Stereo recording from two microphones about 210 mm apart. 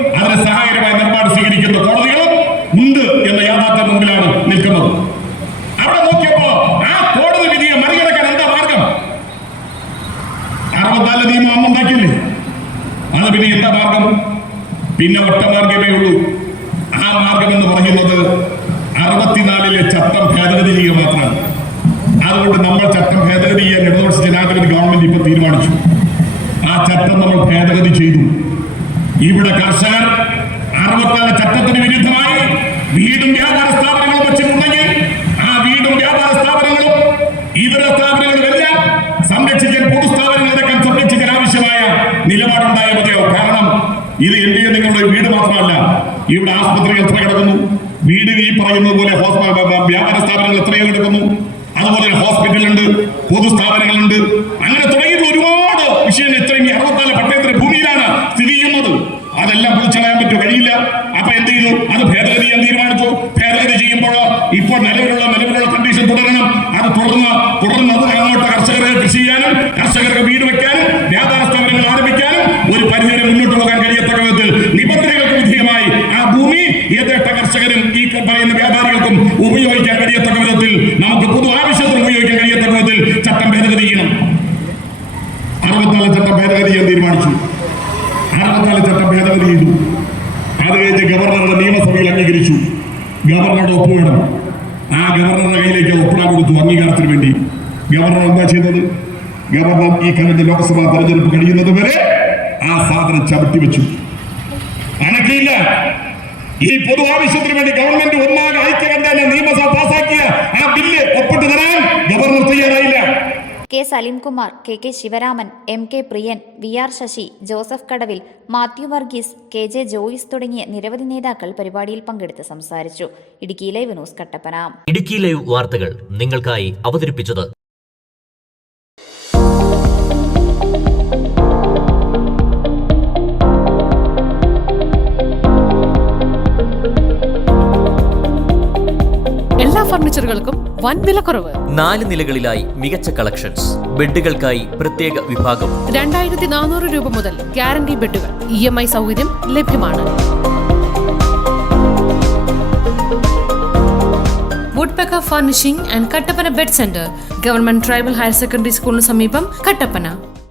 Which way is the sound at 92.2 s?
45° left (ahead or behind).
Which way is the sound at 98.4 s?
45° left (ahead or behind).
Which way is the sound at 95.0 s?
45° left (ahead or behind).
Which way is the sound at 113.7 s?
30° left (ahead or behind).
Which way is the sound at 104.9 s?
45° left (ahead or behind).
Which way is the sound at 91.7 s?
45° left (ahead or behind).